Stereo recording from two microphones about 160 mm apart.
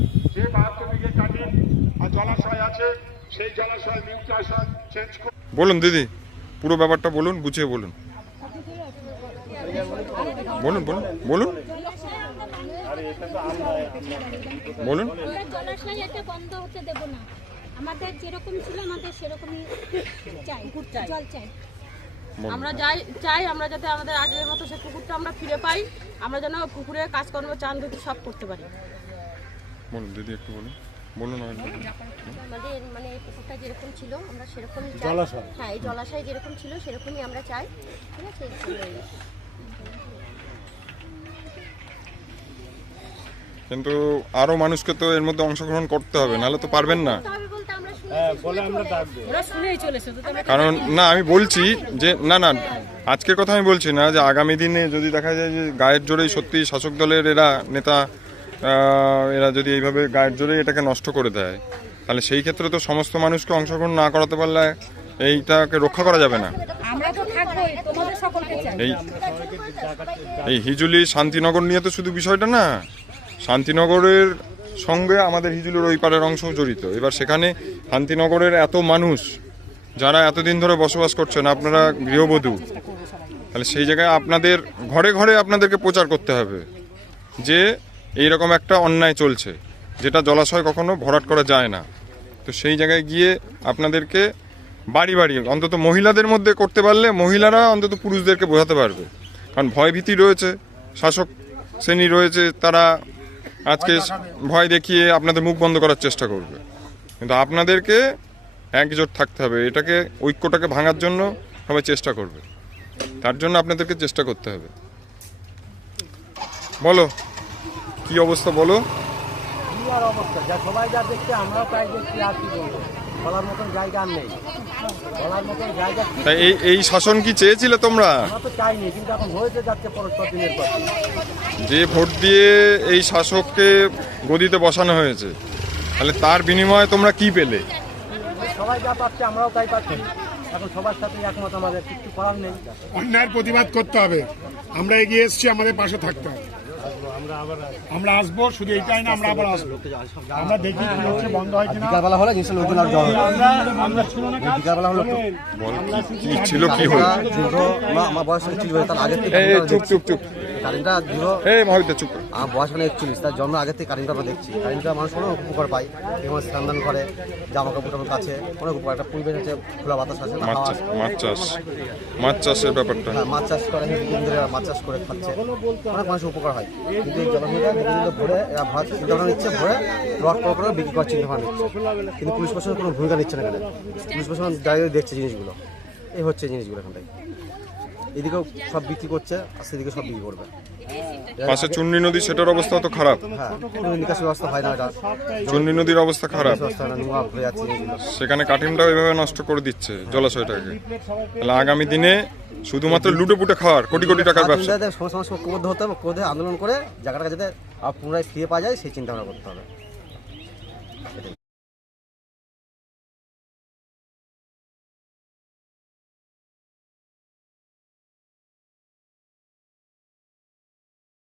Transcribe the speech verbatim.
যে বাহাত্তর বিঘে কাঠের জলাশয় আছে সেই জলাশয় মিউটেশন চেঞ্জ করে। বলুন দিদি, পুরো ব্যাপারটা বলুন, গুছিয়ে বলুন বলুন বলুন বলুন বলুন। জলাশয় এটা বন্ধ হতে দেব না, আমাদের যেরকম ছিল আমাদের সেরকমই চাই, জল চাই। আমরা যাই চাই আমরা যাতে আমাদের আগের মতো সে পুকুরটা আমরা ফিরে পাই, আমরা যেন পুকুরে কাজকর্ম চান ধুতে সব করতে পারি। বলুন দিদি, একটু বলুন বলুন। আমাদের মানে এই পুকুরটা যেরকম ছিল আমরা সেরকমই চাই। হ্যাঁ, এই জলাশয় যেরকম ছিল সেরকমই আমরা চাই, ঠিক আছে। কিন্তু আরো মানুষকে তো এর মধ্যে অংশগ্রহণ করতে হবে, নাহলে তো পারবেন না। কারণ না, আমি বলছি যে না না আজকের কথা আমি বলছি না, যে আগামী দিনে যদি দেখা যায় যে গায়ের জোরেই সত্যি শাসক দলের এরা নেতা এরা যদি এইভাবে গায়ের জোরেই এটাকে নষ্ট করে দেয়, তাহলে সেই ক্ষেত্রে তো সমস্ত মানুষকে অংশগ্রহণ না করাতে পারলে এইটাকে রক্ষা করা যাবে না। এই এই হিজুলি শান্তিনগর নিয়ে তো শুধু বিষয়টা না, শান্তিনগরের সঙ্গে আমাদের হিজুলির ওই পাড়ের অংশও জড়িত। এবার সেখানে শান্তিনগরের এত মানুষ যারা এতদিন ধরে বসবাস করছেন, আপনারা গৃহবধূ, তাহলে সেই জায়গায় আপনাদের ঘরে ঘরে আপনাদেরকে প্রচার করতে হবে যে এইরকম একটা অন্যায় চলছে, যেটা জলাশয় কখনো ভরাট করা যায় না। তো সেই জায়গায় গিয়ে আপনাদেরকে বাড়ি বাড়ি অন্তত মহিলাদের মধ্যে করতে পারলে মহিলারা অন্তত পুরুষদেরকে বোঝাতে পারবে। কারণ ভয়ভীতি রয়েছে, শাসক শ্রেণী রয়েছে, তারা আজকে ভয় দেখিয়ে আপনাদের মুখ বন্ধ করার চেষ্টা করবে। কিন্তু আপনাদেরকে একজোট থাকতে হবে, এটাকে ঐক্যটাকে ভাঙার জন্য সবাই চেষ্টা করবে, তার জন্য আপনাদেরকে চেষ্টা করতে হবে। বলো কি অবস্থা, বলো কি আর অবস্থা, যা সবাই যা দেখছে আমরাও তাই দেখছি, আর কি বলবো, বলার মতন জায়গা আর নেই, বলার মতন জায়গা। তাই এই এই শাসন কি চেয়েছিলে তোমরা? আমরা তো চাইনি, কিন্তু এখন হয়েছে যাচ্ছে পরস্পর দিনের পর যে ভোট দিয়ে এই শাসককে গদিতে বসানো হয়েছে, তাহলে তার বিনিময়ে তোমরা কি পেলে? সবাই যা পাচ্ছে আমরাও তাই পাচ্ছি, এখন সবার সাথে একমত, আমাদের কিছু করার নেই। অন্যায়ের প্রতিবাদ করতে হবে, আমরা এগিয়ে এসেছি, আমাদের পাশে থাকতে হবে। আমরা আসবো, শুধু এইটাই না, আমরা আবার আসবো, আমরা দেখি কি হচ্ছে, বন্ধ হয় কিনা। বিকালবেলা হলে জিনিসটা লোকজন আর জড়ো আমরা ছিল না, বিকালবেলা হলো কি ছিল কি হলো আমার বয়স ছিল তার আগে থেকে চুপ চুপ চুপ কারেন্টটা দিল, এই মহাবিদ্যা চুপ, আমার বয়স মানে একচল্লিশ, তার জন্ম আগে থেকে কারেন্টটা আমরা দেখছি। কারেন্টটা মানুষ অনেক উপকার পায়, যেমন স্নান করে, জামা কাপড় টাপড় কাছে অনেক উপকার, একটা পরিবেশ আছে, খোলা বাতাস আছে, মাছ চাষ মাছ চাষের ব্যাপারটা, হ্যাঁ মাছ চাষ করে, মাছ চাষ করে খাচ্ছে, অনেক মানুষের উপকার হয়। কিন্তু এই জলাশয়টা নিজে ভরে এরা ভাত চিন্তা ভাবনা নিচ্ছে, ভরে রড কল করে বিক্রি করার চিন্তা ভাবনা নিচ্ছে, কিন্তু পুলিশ প্রশাসন কোনো ভূমিকা নিচ্ছে না। এখানে পুলিশ প্রশাসন দাঁড়িয়ে দেখছে জিনিসগুলো, এই হচ্ছে জিনিসগুলো এখানটাই, এদিকেও সব বিক্রি করছে আর সেদিকে সব বিক্রি করবে। পাশে চুন্নি নদী, সেটার অবস্থা তো খারাপ, হ্যাঁ নিকাশি ব্যবস্থা হয় না, এটা চুন্নি নদীর অবস্থা খারাপ, সেখানে কাঠিমটাও এভাবে নষ্ট করে দিচ্ছে জলাশয়টাকে। তাহলে আগামী দিনে শুধুমাত্র লুটে পুটে খাওয়ার কোটি কোটি টাকার ব্যবসা, সমস্ত ঐক্যবদ্ধ হতে হবে, ঐক্যবদ্ধ আন্দোলন করে জায়গাটা যাতে পুনরায় ফিরে পাওয়া যায় সেই চিন্তা ভাবনা করতে হবে।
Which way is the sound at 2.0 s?
50° right (ahead or behind).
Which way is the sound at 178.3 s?
15° left (ahead or behind).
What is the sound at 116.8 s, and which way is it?
Speech, 10° left (ahead or behind).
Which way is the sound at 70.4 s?
Centre (ahead or behind).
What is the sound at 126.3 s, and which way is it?
Speech, centre (ahead or behind).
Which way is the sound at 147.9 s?
90° left.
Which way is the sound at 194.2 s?
15° left (ahead or behind).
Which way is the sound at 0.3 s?
40° right (ahead or behind).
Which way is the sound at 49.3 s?
90° left.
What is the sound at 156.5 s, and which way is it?
Speech, 10° left (ahead or behind).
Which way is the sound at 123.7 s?
25° left (ahead or behind).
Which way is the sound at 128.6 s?
25° left (ahead or behind).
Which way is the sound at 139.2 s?
30° left (ahead or behind).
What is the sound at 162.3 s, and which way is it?
Speech, 10° left (ahead or behind).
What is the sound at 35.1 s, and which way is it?
Speech, 55° right (ahead or behind).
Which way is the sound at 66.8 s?
70° left (ahead or behind).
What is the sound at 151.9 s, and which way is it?
Speech, 35° left (ahead or behind).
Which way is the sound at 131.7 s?
5° right (ahead or behind).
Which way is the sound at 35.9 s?
Centre (ahead or behind).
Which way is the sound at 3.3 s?
85° right.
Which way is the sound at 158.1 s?
15° left (ahead or behind).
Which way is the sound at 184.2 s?
20° left (ahead or behind).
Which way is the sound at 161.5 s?
15° right (ahead or behind).